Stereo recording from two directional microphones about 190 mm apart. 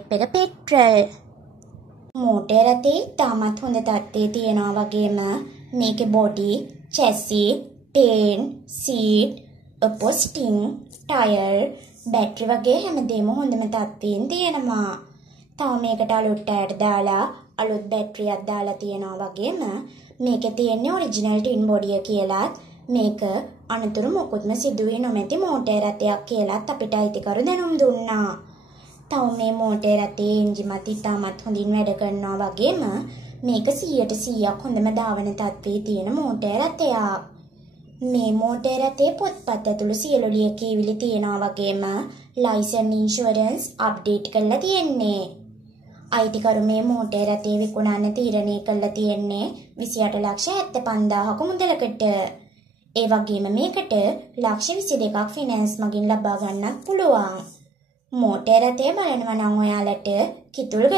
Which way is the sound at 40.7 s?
30° right (ahead or behind).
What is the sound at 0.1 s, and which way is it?
A woman's voice, 30° right (ahead or behind).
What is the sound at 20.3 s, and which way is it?
A woman's voice, 25° right (ahead or behind).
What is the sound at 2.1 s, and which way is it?
A woman's voice, 25° right (ahead or behind).